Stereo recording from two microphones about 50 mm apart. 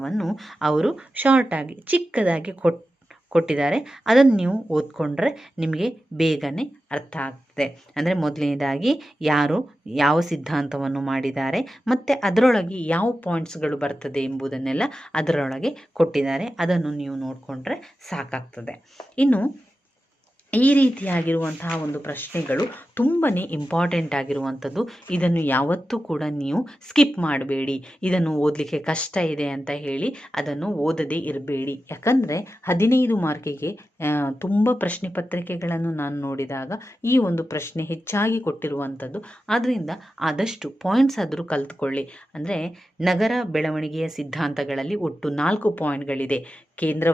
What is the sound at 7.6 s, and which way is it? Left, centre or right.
Speech, centre.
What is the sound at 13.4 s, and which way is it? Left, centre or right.
Speech, centre.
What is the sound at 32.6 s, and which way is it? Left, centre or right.
A woman's voice, left.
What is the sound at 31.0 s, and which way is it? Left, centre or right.
Speech, left.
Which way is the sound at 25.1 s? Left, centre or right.
Left.